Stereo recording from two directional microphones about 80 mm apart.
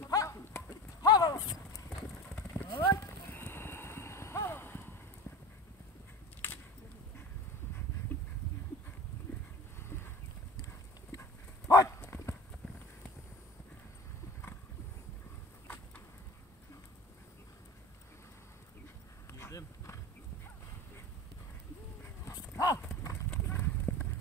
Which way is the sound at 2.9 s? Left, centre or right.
Left.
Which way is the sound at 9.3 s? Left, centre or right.
Left.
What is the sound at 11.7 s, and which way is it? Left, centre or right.
Dog, left.